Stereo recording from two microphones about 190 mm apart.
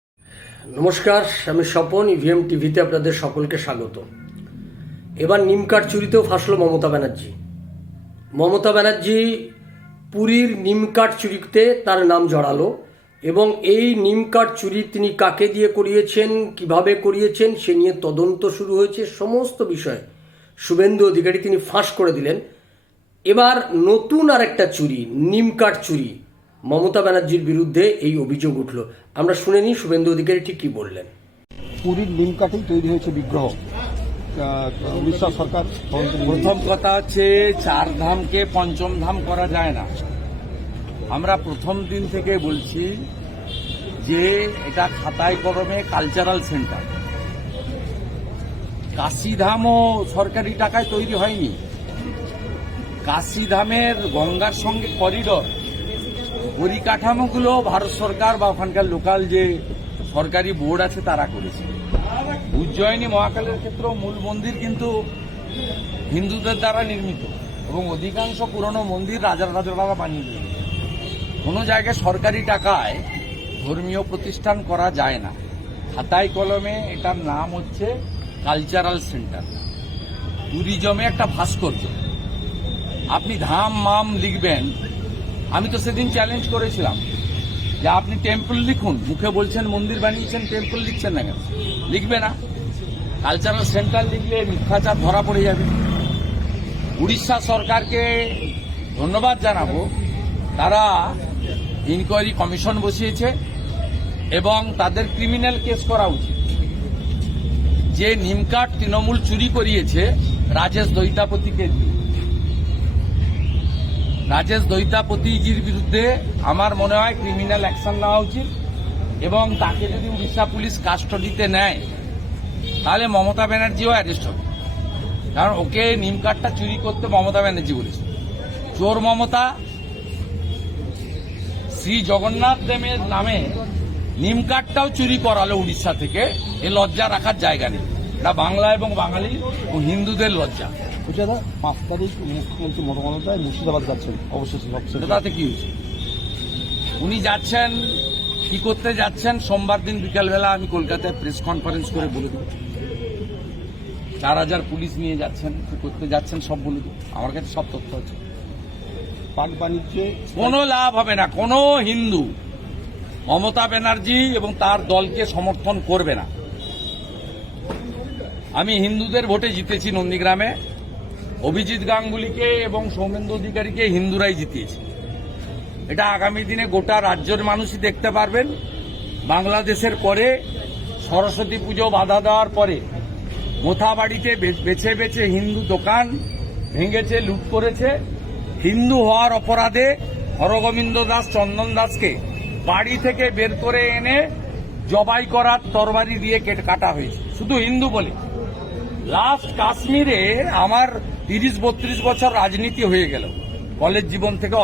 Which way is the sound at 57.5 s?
Centre (ahead or behind).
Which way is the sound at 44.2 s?
15° right (ahead or behind).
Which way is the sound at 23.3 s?
10° right (ahead or behind).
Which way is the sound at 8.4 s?
10° right (ahead or behind).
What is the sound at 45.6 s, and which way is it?
A man's voice, 15° right (ahead or behind).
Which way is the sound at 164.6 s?
10° right (ahead or behind).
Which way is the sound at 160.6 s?
5° right (ahead or behind).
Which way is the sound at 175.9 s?
10° right (ahead or behind).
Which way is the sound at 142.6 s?
15° left (ahead or behind).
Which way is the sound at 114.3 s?
Centre (ahead or behind).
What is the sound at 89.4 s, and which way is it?
A man's voice, 15° right (ahead or behind).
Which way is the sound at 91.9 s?
5° right (ahead or behind).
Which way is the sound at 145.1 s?
Centre (ahead or behind).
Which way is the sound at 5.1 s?
15° right (ahead or behind).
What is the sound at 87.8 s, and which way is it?
Speech, centre (ahead or behind).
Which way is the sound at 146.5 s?
Centre (ahead or behind).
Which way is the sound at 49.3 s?
15° right (ahead or behind).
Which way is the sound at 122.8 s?
Centre (ahead or behind).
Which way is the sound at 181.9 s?
5° right (ahead or behind).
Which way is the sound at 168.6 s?
Centre (ahead or behind).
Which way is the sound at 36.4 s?
15° right (ahead or behind).